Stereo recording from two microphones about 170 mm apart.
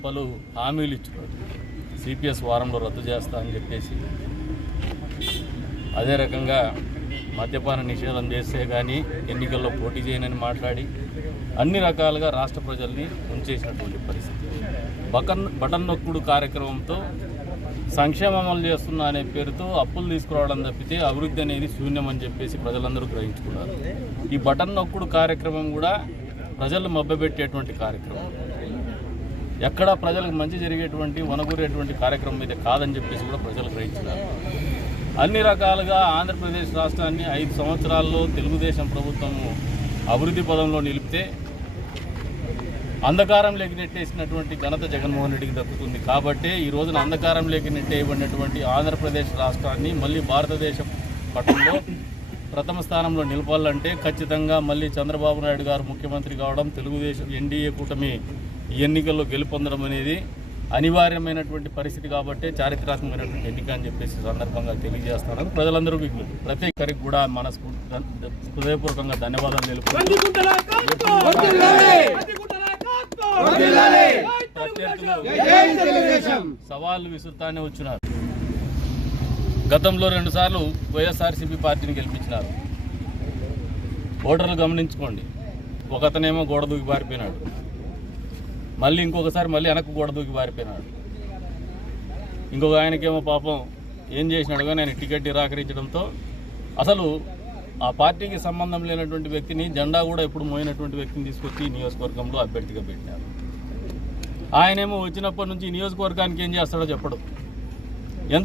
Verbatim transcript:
పలు హామీలు ఇచ్చుకోవాలి. సిపిఎస్ వారంలో రద్దు చేస్తా అని చెప్పేసి, అదే రకంగా మద్యపాన నిషేధం చేస్తే కానీ ఎన్నికల్లో పోటీ చేయనని మాట్లాడి అన్ని రకాలుగా రాష్ట్ర ప్రజల్ని ఉంచేసినటువంటి పరిస్థితి. బటన్ బటన్ నొక్కుడు కార్యక్రమంతో సంక్షేమం అమలు చేస్తున్నా అనే పేరుతో అప్పులు తీసుకురావడం తప్పితే అభివృద్ధి అనేది శూన్యం అని చెప్పేసి ప్రజలందరూ గ్రహించుకున్నారు. ఈ బటన్ నొక్కుడు కార్యక్రమం కూడా ప్రజలు మభ్యపెట్టేటువంటి కార్యక్రమం, ఎక్కడ ప్రజలకు మంచి జరిగేటువంటి వనగూరేటువంటి కార్యక్రమం అయితే కాదని చెప్పేసి కూడా ప్రజలు గ్రహించారు. అన్ని రకాలుగా ఆంధ్రప్రదేశ్ రాష్ట్రాన్ని ఐదు సంవత్సరాల్లో తెలుగుదేశం ప్రభుత్వము అభివృద్ధి పదంలో నిలిపితే అంధకారంలోకి నెట్టేసినటువంటి ఘనత జగన్మోహన్ రెడ్డికి దక్కుతుంది. కాబట్టి ఈ రోజున అంధకారంలోకి నెట్టేయబడినటువంటి ఆంధ్రప్రదేశ్ రాష్ట్రాన్ని మళ్ళీ భారతదేశ పట్టణంలో ప్రథమ స్థానంలో నిలపాలంటే ఖచ్చితంగా మళ్ళీ చంద్రబాబు నాయుడు గారు ముఖ్యమంత్రి కావడం, తెలుగుదేశం ఎన్డీఏ కూటమి ఎన్నికల్లో గెలుపొందడం అనేది అనివార్యమైనటువంటి పరిస్థితి. కాబట్టి చారిత్రాత్మకమైనటువంటి ఎన్నిక అని చెప్పేసి సందర్భంగా తెలియజేస్తాను. ప్రజలందరూ ప్రతి ఒక్కరికి కూడా మనస్ఫూర్తిగా హృదయపూర్వకంగా ధన్యవాదాలు తెలుపుతున్నాను. సవాళ్ళు విసురుతానే వచ్చినారు. గతంలో రెండు సార్లు వైఎస్ఆర్సీపీ పార్టీని గెలిపించినారు. ఓటర్లు గమనించుకోండి, ఒకతనేమో గోడ దూకి పారిపోయినాడు, మళ్ళీ ఇంకొకసారి మళ్ళీ వెనక్కు గోడ దూకి పారిపోయినాడు. ఇంకొక ఆయనకేమో పాపం ఏం చేసినాడు కానీ ఆయన టికెట్ నిరాకరించడంతో అసలు ఆ పార్టీకి సంబంధం లేనటువంటి వ్యక్తిని, జెండా కూడా ఎప్పుడు మోయినటువంటి వ్యక్తిని తీసుకొచ్చి నియోజకవర్గంలో అభ్యర్థిగా పెట్టినారు. ఆయనేమో వచ్చినప్పటి నుంచి నియోజకవర్గానికి ఏం చేస్తాడో చెప్పడు.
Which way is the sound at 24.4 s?
5° left (ahead or behind).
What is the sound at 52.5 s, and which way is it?
Speech, centre (ahead or behind).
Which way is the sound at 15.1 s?
Centre (ahead or behind).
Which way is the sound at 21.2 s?
5° left (ahead or behind).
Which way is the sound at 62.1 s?
Centre (ahead or behind).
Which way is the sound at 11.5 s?
5° left (ahead or behind).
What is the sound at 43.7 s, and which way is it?
Speech, 35° left (ahead or behind).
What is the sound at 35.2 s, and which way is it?
A man's voice, 40° left (ahead or behind).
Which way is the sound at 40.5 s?
Centre (ahead or behind).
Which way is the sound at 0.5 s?
Centre (ahead or behind).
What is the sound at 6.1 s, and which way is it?
Speech, centre (ahead or behind).